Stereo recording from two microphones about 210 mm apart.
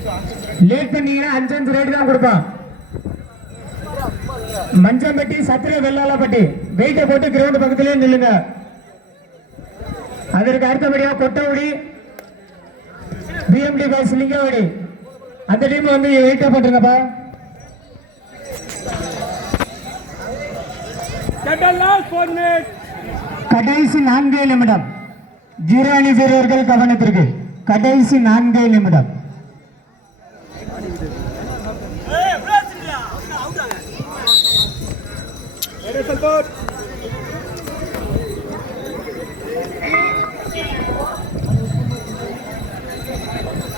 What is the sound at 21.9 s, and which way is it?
A man's voice, 30° left (ahead or behind).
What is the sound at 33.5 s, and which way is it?
Clip-clop, 40° right (ahead or behind).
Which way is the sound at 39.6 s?
55° right (ahead or behind).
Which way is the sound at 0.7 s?
55° right (ahead or behind).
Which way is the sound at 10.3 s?
55° right (ahead or behind).